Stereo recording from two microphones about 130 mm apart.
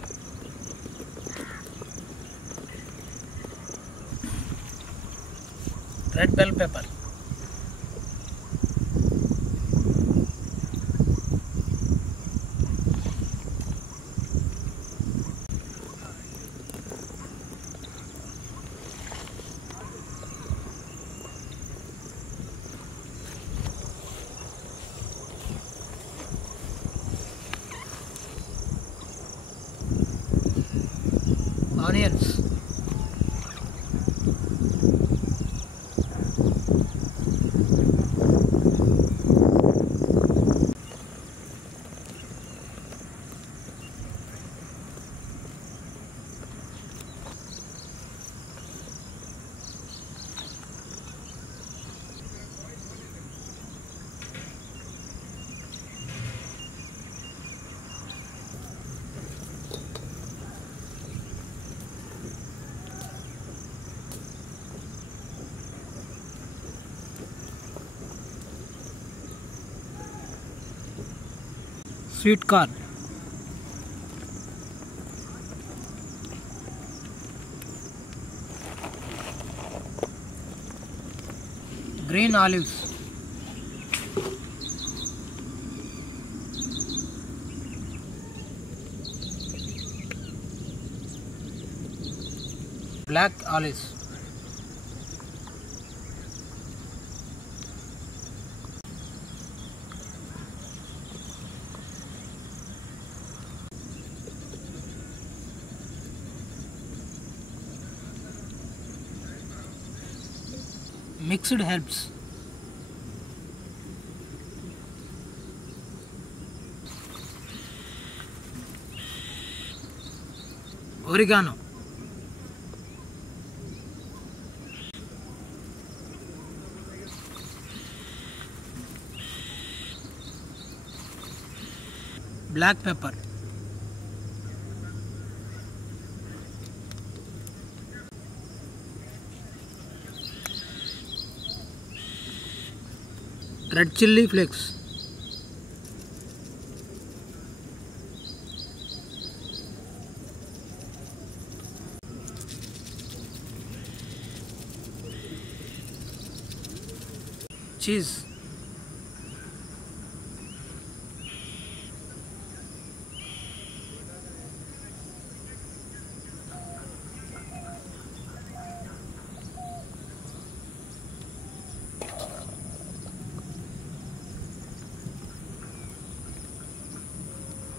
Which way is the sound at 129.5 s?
10° left (ahead or behind).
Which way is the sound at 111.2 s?
Centre (ahead or behind).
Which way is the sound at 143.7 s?
Centre (ahead or behind).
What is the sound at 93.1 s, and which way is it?
Speech, 5° left (ahead or behind).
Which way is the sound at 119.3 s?
10° left (ahead or behind).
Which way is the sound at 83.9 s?
15° left (ahead or behind).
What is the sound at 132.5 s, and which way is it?
Speech, centre (ahead or behind).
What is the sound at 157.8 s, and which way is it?
Speech, centre (ahead or behind).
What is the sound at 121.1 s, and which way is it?
Speech, centre (ahead or behind).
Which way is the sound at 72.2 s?
10° left (ahead or behind).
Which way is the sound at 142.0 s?
15° left (ahead or behind).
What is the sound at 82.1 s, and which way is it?
Speech, 10° left (ahead or behind).